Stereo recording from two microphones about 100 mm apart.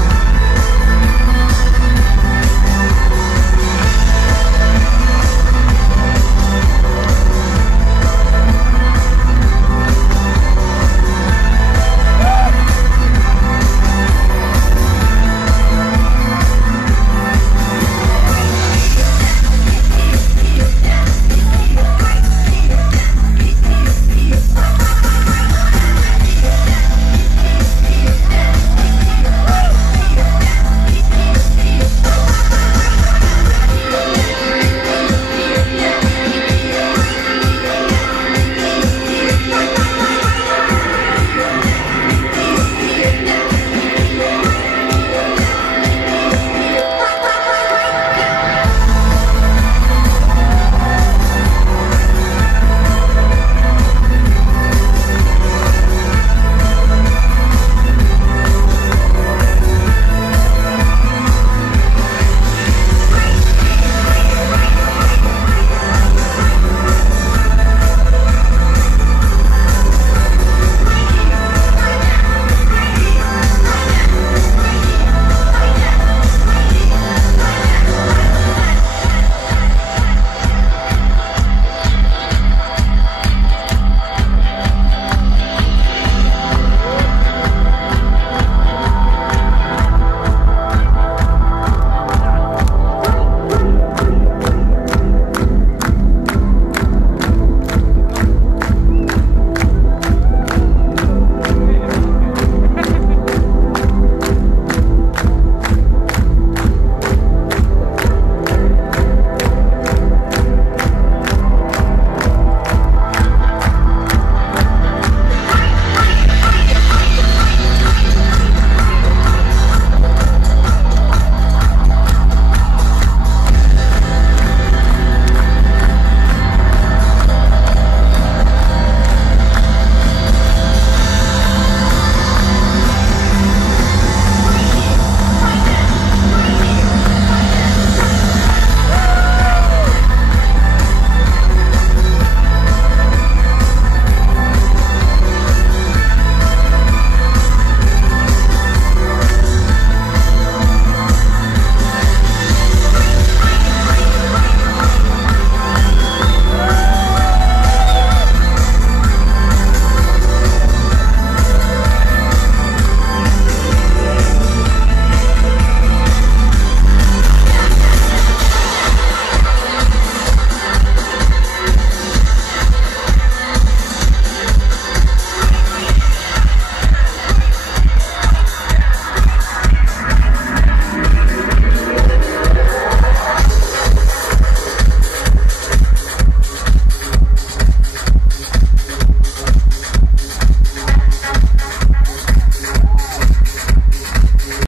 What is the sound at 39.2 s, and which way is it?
Music, 30° left (ahead or behind).